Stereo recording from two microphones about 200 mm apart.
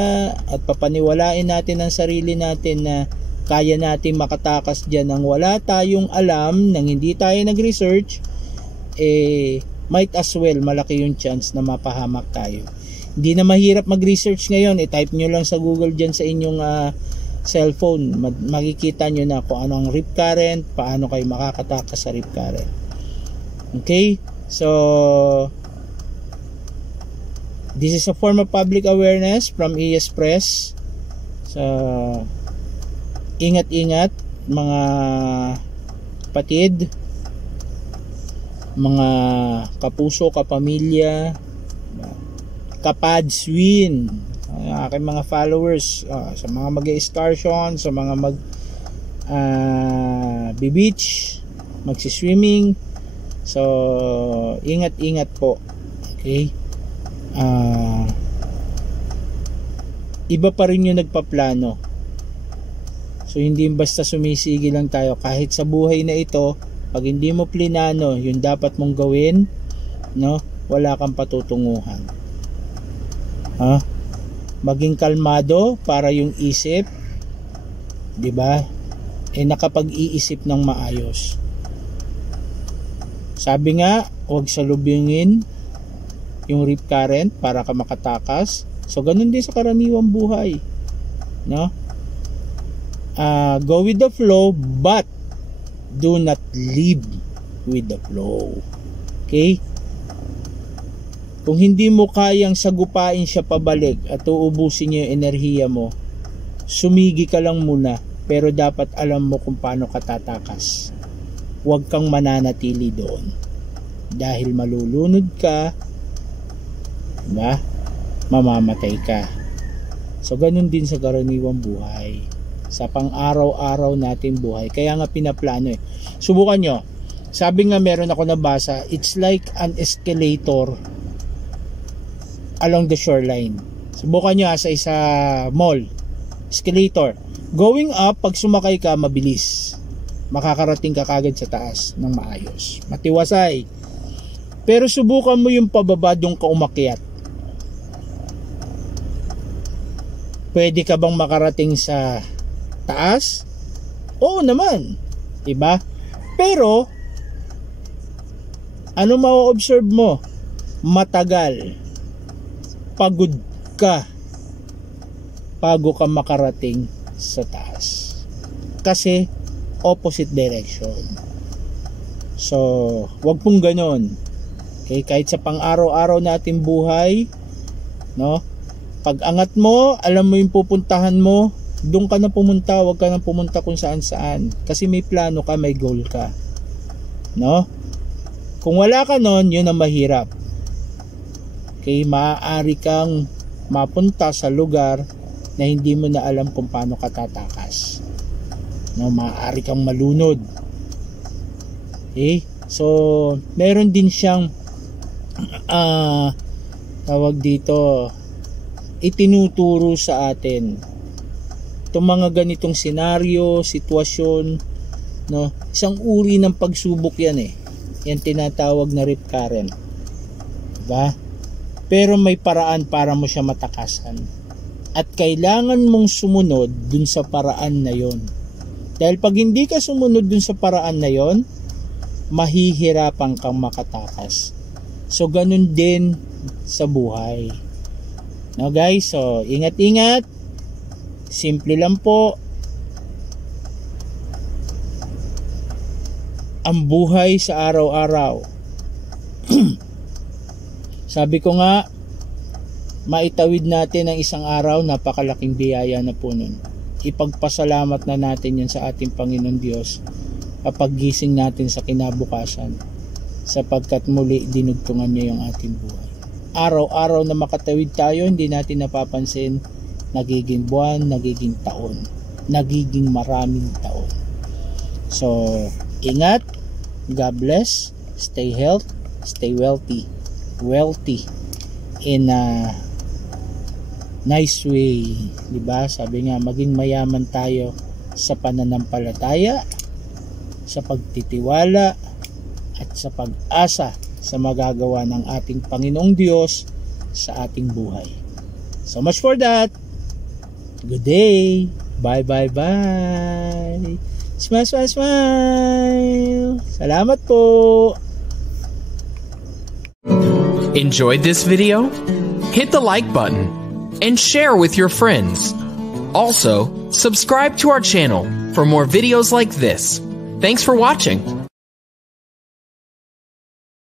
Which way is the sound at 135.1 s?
Centre (ahead or behind).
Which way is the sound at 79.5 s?
20° left (ahead or behind).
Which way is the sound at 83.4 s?
5° left (ahead or behind).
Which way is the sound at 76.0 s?
Centre (ahead or behind).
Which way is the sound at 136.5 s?
Centre (ahead or behind).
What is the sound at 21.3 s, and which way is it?
Speech, 20° left (ahead or behind).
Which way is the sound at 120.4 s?
Centre (ahead or behind).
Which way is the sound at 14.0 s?
Centre (ahead or behind).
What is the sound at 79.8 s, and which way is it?
A man's voice, centre (ahead or behind).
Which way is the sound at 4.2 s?
25° left (ahead or behind).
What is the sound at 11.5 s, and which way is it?
Speech, 25° left (ahead or behind).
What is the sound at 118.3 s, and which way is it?
Speech, 30° left (ahead or behind).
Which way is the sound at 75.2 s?
25° left (ahead or behind).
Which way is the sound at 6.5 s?
5° left (ahead or behind).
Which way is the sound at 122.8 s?
30° left (ahead or behind).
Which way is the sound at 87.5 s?
20° left (ahead or behind).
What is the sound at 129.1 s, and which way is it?
Speech, centre (ahead or behind).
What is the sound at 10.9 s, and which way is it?
Speech, centre (ahead or behind).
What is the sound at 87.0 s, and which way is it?
A man's voice, centre (ahead or behind).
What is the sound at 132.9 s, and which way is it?
Speech, centre (ahead or behind).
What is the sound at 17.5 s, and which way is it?
Speech, 25° left (ahead or behind).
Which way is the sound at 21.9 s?
Centre (ahead or behind).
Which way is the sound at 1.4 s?
Centre (ahead or behind).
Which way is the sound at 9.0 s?
Centre (ahead or behind).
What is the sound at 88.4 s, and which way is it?
Speech, centre (ahead or behind).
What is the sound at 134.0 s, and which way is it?
Speech, 30° left (ahead or behind).